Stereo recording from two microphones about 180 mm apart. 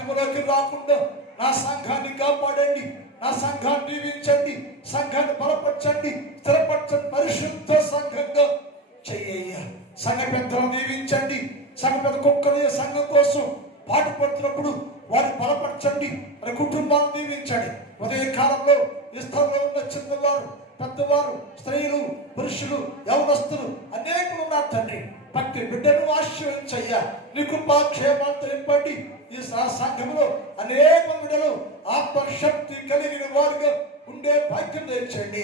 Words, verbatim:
రాకుండా నా సంఘాన్ని కాపాడండి, నా సంఘాన్ని దీవించండి, సంఘాన్ని బలపరచండి, స్థిరపరచండి, పరిశుద్ధ సంఘంగా చెయ్య. సంఘ పెద్దలను దీవించండి. సంఘ పెద్ద కుక్కలు సంఘం కోసం పాటు పడుతున్నప్పుడు వారిని బలపరచండి, వారి కుటుంబాన్ని దీవించండి. ఉదయ కాలంలో ఈ స్థలంలో ఉన్న చిన్నవారు, పెద్దవారు, స్త్రీలు, పురుషులు, యవనస్తులు అనేకులు ఉన్నారు తండ్రి. ప్రతి బిడ్డను ఆశీర్వదించయ్యా. నీ కృపాక్షేమాలతో నింపండి. ఈ సంఘంలో అనేక బిడ్డలు ఆత్మశక్తి కలిగిన వారుగా ఉండే భాగ్యం తెచ్చండి.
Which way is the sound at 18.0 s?
30° left (ahead or behind).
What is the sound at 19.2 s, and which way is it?
Music, 30° left (ahead or behind).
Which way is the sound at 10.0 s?
30° left (ahead or behind).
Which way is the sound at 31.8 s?
30° left (ahead or behind).